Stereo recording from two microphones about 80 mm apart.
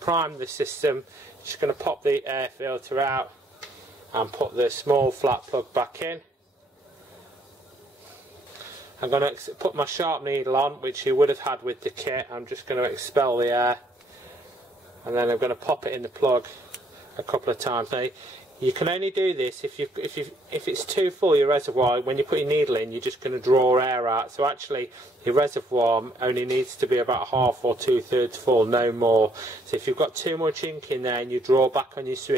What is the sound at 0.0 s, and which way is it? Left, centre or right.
Speech, right.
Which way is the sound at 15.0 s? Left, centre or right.
Right.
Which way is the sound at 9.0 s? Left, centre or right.
Right.